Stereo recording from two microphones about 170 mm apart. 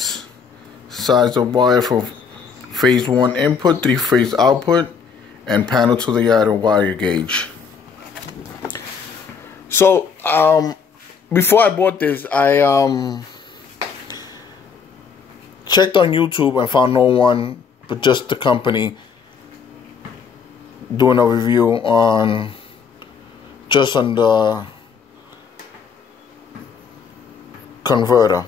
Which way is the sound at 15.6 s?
25° left (ahead or behind).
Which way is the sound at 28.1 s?
20° left (ahead or behind).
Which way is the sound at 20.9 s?
25° left (ahead or behind).